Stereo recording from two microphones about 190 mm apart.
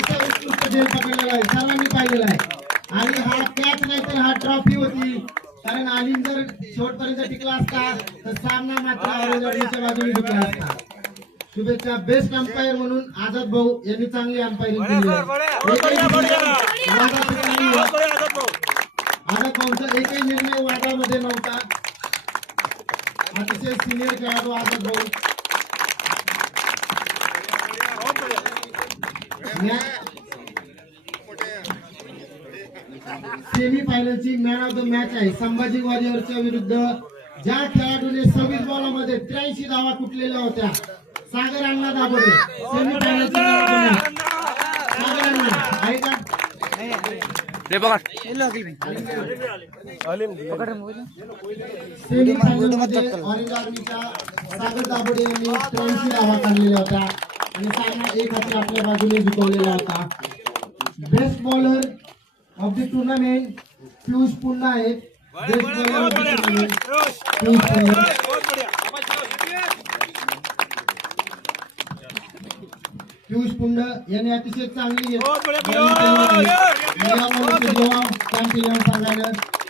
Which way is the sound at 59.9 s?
30° left (ahead or behind).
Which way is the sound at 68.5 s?
35° left (ahead or behind).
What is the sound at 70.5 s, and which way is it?
Typing, 25° left (ahead or behind).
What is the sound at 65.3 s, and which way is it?
Speech, 35° left (ahead or behind).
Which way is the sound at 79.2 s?
35° left (ahead or behind).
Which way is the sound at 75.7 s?
35° left (ahead or behind).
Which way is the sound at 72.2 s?
45° left (ahead or behind).